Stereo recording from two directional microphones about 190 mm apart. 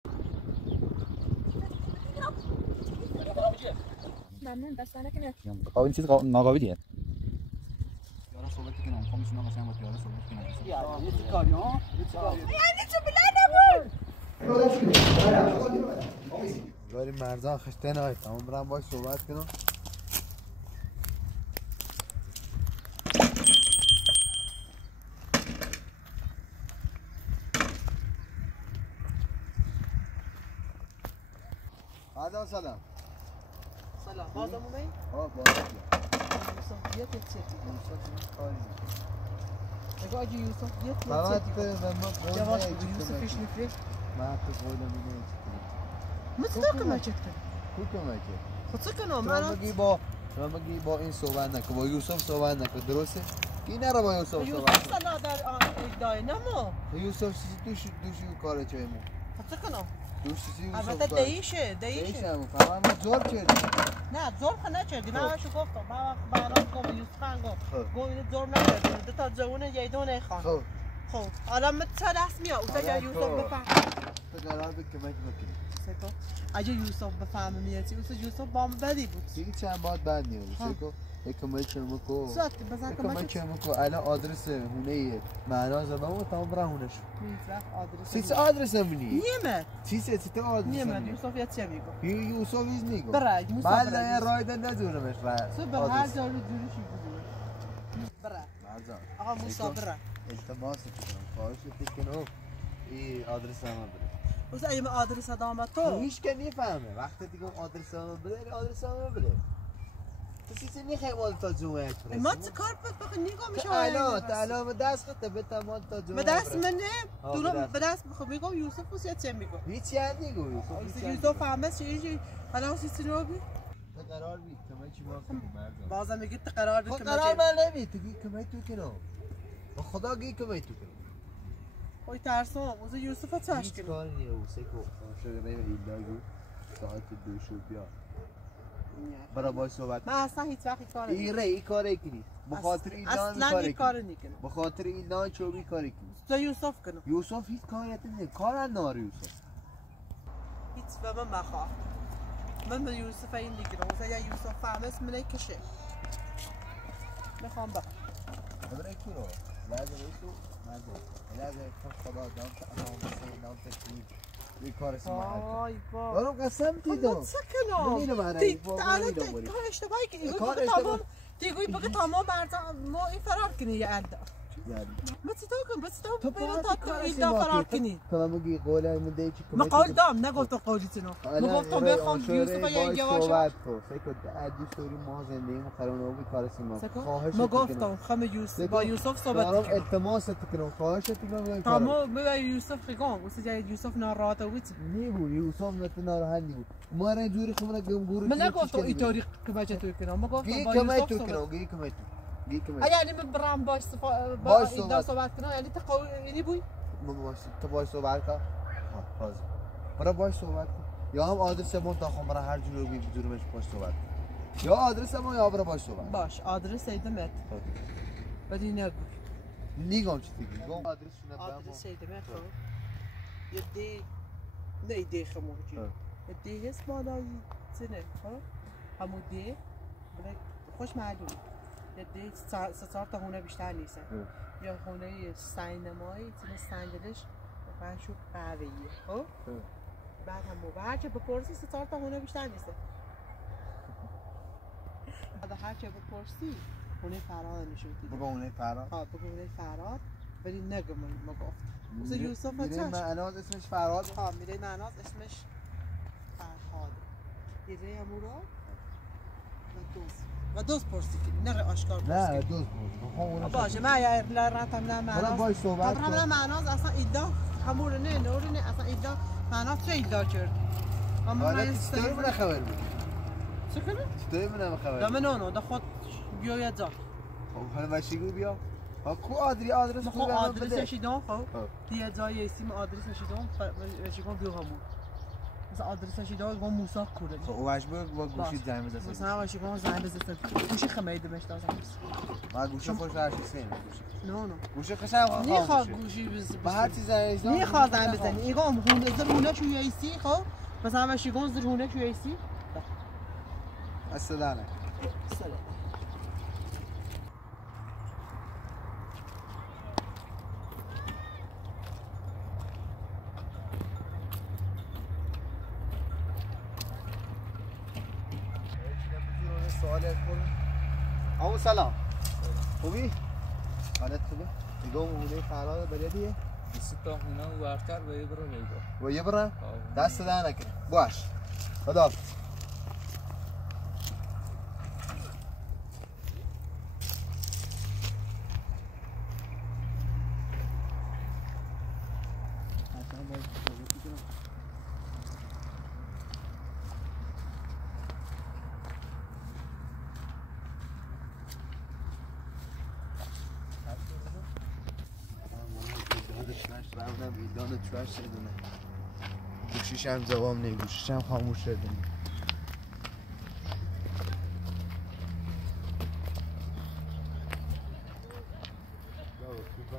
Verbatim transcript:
Bangun tas sana kena. Yang kawin sih kau nggak kawin ya? Orang sobat kita nggak kawin semua masih nggak orang sobat kita. Iya, ini kawin oh. Ya ini sebelah nabur. ولی مرزا خشته نهایی تمام برم باید صحبت کنم آدم سلام سلام بازم اومدی؟ آه بازم یوسف بیاد یه چیزی یوسف کاری نگاه اگه یوسف بیاد یه چیزی جواز بود یوسفش نفرش من تو قولم میگم مثل کمک کردن کو کمک کرد خود کنم من میگی با من میگی با این صحبت نکن با یوسف صحبت نکن درسته کی نره با یوسف صحبت یوسف سنا در ادعای نمو یوسف چیزی توش توش کار چه مو خود کنم توش چیزی یوسف البته دیشه دیشه فهم ما زور کردی نه زور خ نکردی من شو گفتم من برام گفتم یوسف خان گفت گفت زور نکردی دو تا جوونه یه دونه خان خب خب حالا مت رسمیه اون تا یوسف بفهم تو قرار بود کمک بکنی سکو اگه یوسف بفهمه میاد یوسف یوسف بام بدی بود دیگه چند بار بد میاد سکو یک کمک میکنم ساعت بزن کمک میکنم الان آدرس هونه معناز بابا تمام برا هونش میذارم آدرس سیت آدرس منی نیمه چی سیت آدرس نیمه یوسف یاد چه میگه یوسف ایز میگه برای یوسف بعد راه داد ندونمش راه سو به هر جا رو جوریش میگه برای مرزا آقا موسی برای التماس میکنم خواهش میکنم این آدرس هم بده واسه اگه من آدرس دادم تو هیچ که نفهمه وقتی دیگه اون آدرس هم بده آدرس هم بده تو چیزی نخواهی مال تا جمعه فرستی ما چه کار بخواه نگاه میشه تا الان تا الان به دست خطه به مال تا جمعه به دست منه دورم به دست بخواه میگم یوسف بسید چه میگم هیچی هم نگو یوسف یوسف فهمه چیزی حالا سیستی رو بی تا قرار بید کمکی ما کنی مردم بازم میگه تا قرار بید قرار من نمید تو گی کمی تو کنم با خدا گی کمی تو کنم اوی ترسام اوزه یوسف ها چشت کنم هیچ کاری نیه اوسه که شده بیم ایلاگو ساعت دو شد بیا برای باید صحبت من اصلا هیچ وقت کار نکنم ایره ای کاره کنی بخاطر ایلان کار نکنم بخاطر ایلان چوبی کاری کنی تو یوسف کنم یوسف هیچ کاریت نیه کار ناره یوسف هیچ و من مخواه من به یوسف این دیگرم اوزه یا یوسف فهمست منه کشه میخوام بقى برای کی رو لازم ایتو لازم خدا دام تمام سینام تکلیف این کار سماعت وای وای برام قسم دیدم سکنم تی تعالی کار اشتباهی که ایگوی تمام تیگوی بگه تمام برزن ما این فرار کنی یه عده ما چطور کن بس تو بیرون تا تو ایدا فرار کنی تو میگی قوله مونده چی ما قول دام نگفتم قولی تنو میگفتم بخوام یوسف یا اینجا باشه صحبت کن فکر ادی سوری ما زندگی مخرونه و کار سیما خواهش میگفتم خم یوسف با یوسف صحبت کنم التماس کنم خواهش کنم تمام میگه یوسف خیگام واسه جای یوسف ناراحت بود نیو یوسف نت ناراحت نیو ما را جوری خمره گم گورو من نگفتم این طریق که بچه تو کنم میگفتم با یوسف صحبت کنم یعنی من برام باش صفا با اینا صحبت کنم یعنی تقاوی یعنی بوی من باش تو باش صحبت کن ها باز برا باش صحبت کن یا هم آدرس ما تا خمره هر جوری بی بدونمش باش صحبت کن یا آدرس ما یا برا باش صحبت باش آدرس ایدمت بدی نگو نیگم چی دیگه گم آدرس شونه برام آدرس ایدمت خب یه دی نه دی خموجی یه دی هست بالایی زنه خب همون دی خوش معلوم یه دی سه چهار تا خونه بیشتر نیستن یا خونه سینمایی تیم صندلیش پنجو قهوه‌ایه خب بعد هم هر چه بپرسی سه چهار تا خونه بیشتر نیستن بعد هر چه بپرسی خونه فراد نشون میدی بگو خونه فراد ها بگو خونه فراد ولی نگو ما گفت مثل یوسف میره معناز اسمش فراد ها میره معناز اسمش فرهاد میره امورا و دوست و دوست پرسی که نه آشکار پرسی نه دوست پرسی باشه من یا رفتم نه معناز باش صحبت کنم معناز اصلا ایدا همون نه نور نه اصلا ایدا معناز چه ایدا کرد اما من چطوری من خبر بود چه کنه چطوری من خبر دم نه نه خود بیا یا جا خب حالا وشیگو بیا ها کو آدری آدرس خود آدرسش ایدون خب دیگه جای اسم آدرسش ایدون وشیگو بیا همون مثلا آدرسش ایدون گم موسی کوره خب واش با گوشی زنگ بزنم مثلا وشیگو زنگ بزنم گوشی خمید بهش دادم ما گوشی خوش راش سین نه نه گوشی خشم خواهم میخواد گوشی بزنی به هر چیز زنگ میخواد زنگ بزنی ایگام هونه زرونه چو یایسی خب مثلا وشیگو زرونه چو یایسی السلام السلام سلام خوبی؟ حالت خوبه؟ دیگه مونه فراد بلدیه؟ بیست تا خونه و ورتر و یه برم و یه برم؟ دست ده نکنه باش خدا چوارش شدونه گوشیش هم جواب نمی گوشیش هم خاموش شدونه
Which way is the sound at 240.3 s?
10° left (ahead or behind).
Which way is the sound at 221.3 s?
15° left (ahead or behind).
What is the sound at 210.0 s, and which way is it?
A man's voice, 10° right (ahead or behind).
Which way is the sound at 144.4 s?
5° right (ahead or behind).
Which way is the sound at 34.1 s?
10° right (ahead or behind).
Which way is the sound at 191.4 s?
15° left (ahead or behind).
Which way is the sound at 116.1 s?
5° left (ahead or behind).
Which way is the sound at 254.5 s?
5° left (ahead or behind).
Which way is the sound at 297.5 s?
10° right (ahead or behind).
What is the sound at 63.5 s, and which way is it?
Speech, 5° left (ahead or behind).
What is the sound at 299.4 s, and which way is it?
Speech, 20° right (ahead or behind).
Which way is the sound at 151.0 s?
10° left (ahead or behind).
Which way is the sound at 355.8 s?
15° right (ahead or behind).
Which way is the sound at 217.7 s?
60° left (ahead or behind).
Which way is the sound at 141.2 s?
5° right (ahead or behind).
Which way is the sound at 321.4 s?
10° right (ahead or behind).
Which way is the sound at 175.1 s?
10° left (ahead or behind).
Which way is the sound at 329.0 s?
5° right (ahead or behind).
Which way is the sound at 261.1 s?
Centre (ahead or behind).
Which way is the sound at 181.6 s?
25° left (ahead or behind).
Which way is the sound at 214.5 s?
Centre (ahead or behind).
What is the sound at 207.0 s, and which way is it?
Speech, 15° right (ahead or behind).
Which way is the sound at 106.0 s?
Centre (ahead or behind).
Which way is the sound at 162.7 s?
Centre (ahead or behind).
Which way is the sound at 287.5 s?
15° left (ahead or behind).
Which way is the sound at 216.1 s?
15° left (ahead or behind).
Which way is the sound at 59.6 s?
15° right (ahead or behind).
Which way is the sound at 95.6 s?
25° right (ahead or behind).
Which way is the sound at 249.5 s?
25° left (ahead or behind).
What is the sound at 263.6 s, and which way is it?
Speech, 10° left (ahead or behind).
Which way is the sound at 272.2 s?
15° left (ahead or behind).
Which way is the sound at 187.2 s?
15° left (ahead or behind).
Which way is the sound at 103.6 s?
Centre (ahead or behind).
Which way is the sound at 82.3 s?
15° right (ahead or behind).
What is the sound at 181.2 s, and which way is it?
Speech, 5° right (ahead or behind).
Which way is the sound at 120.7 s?
15° left (ahead or behind).